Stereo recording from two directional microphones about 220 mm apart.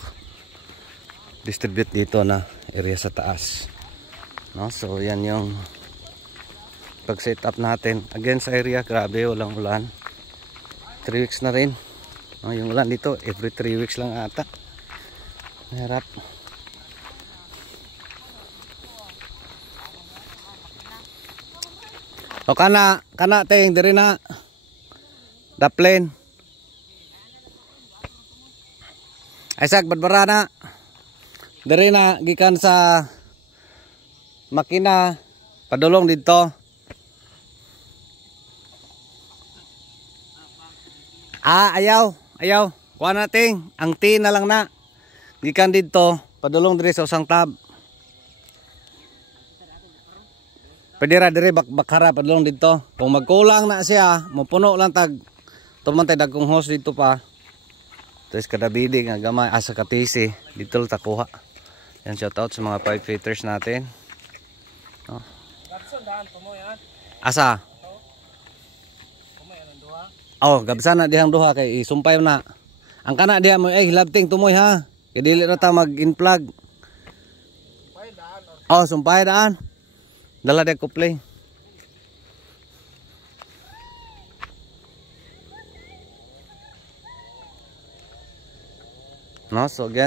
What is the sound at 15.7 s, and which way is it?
Speech, 20° right (ahead or behind).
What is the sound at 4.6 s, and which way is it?
Speech, 15° right (ahead or behind).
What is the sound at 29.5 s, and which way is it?
Speech, 15° right (ahead or behind).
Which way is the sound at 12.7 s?
15° right (ahead or behind).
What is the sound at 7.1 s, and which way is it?
Speech, 15° right (ahead or behind).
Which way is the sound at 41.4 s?
10° right (ahead or behind).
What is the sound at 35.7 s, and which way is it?
Speech, 10° right (ahead or behind).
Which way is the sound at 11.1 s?
15° right (ahead or behind).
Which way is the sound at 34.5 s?
10° left (ahead or behind).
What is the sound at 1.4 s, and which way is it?
Speech, 5° right (ahead or behind).